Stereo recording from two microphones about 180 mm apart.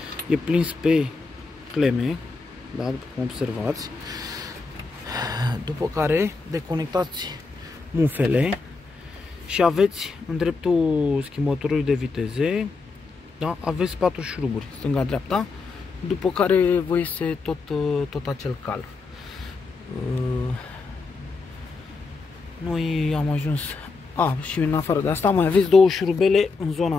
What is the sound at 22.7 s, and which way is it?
Speech, centre (ahead or behind).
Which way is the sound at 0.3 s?
5° right (ahead or behind).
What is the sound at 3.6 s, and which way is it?
Speech, 20° right (ahead or behind).